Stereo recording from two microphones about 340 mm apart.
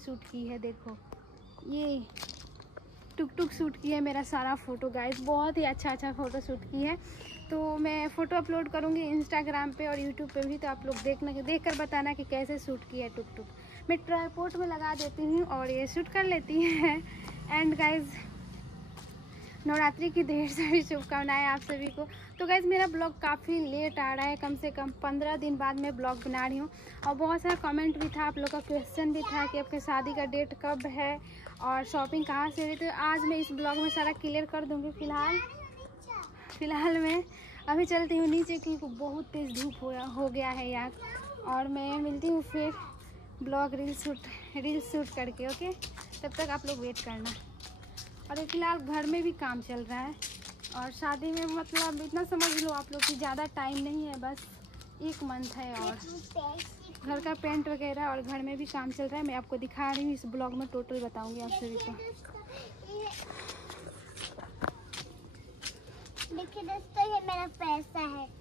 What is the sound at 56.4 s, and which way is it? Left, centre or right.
A child's voice, centre.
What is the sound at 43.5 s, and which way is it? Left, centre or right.
A woman's voice, centre.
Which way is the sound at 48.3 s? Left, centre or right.
Centre.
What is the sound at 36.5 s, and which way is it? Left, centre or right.
A woman's voice, centre.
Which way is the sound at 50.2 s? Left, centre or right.
Left.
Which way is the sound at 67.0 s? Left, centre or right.
Centre.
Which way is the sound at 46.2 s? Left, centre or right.
Centre.